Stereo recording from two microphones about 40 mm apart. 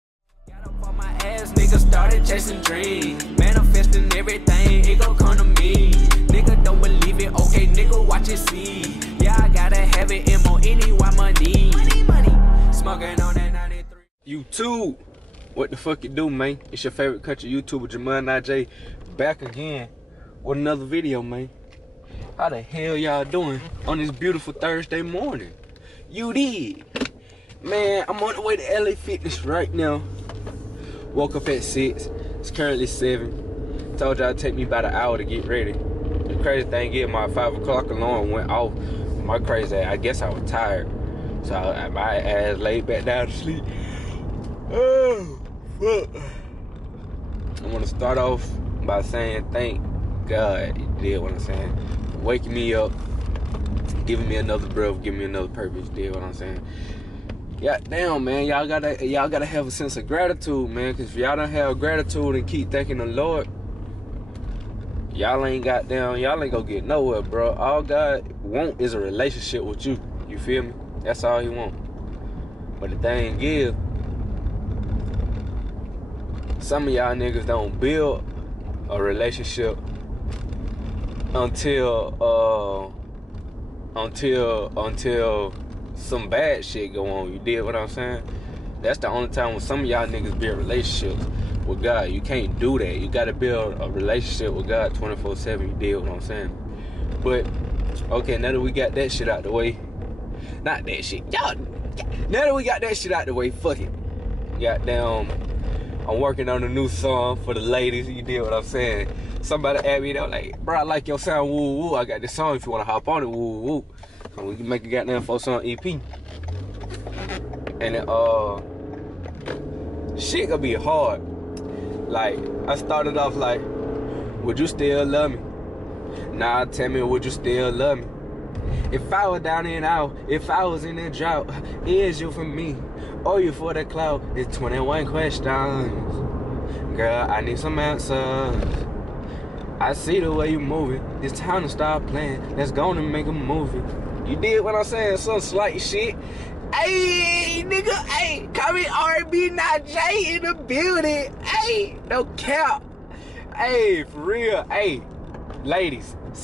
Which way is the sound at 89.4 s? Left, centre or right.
Centre.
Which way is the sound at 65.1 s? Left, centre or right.
Centre.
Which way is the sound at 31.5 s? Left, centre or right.
Centre.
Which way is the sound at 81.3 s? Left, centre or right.
Centre.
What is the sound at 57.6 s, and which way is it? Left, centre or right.
Speech, centre.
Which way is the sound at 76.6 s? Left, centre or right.
Centre.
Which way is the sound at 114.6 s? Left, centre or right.
Centre.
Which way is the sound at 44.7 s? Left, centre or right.
Centre.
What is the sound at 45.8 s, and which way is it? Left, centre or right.
Speech, centre.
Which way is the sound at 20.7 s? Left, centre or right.
Centre.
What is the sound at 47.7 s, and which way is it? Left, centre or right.
Speech, centre.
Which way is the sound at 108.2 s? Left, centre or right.
Centre.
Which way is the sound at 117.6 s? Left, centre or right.
Centre.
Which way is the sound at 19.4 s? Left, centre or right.
Left.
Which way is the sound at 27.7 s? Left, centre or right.
Centre.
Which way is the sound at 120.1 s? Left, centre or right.
Centre.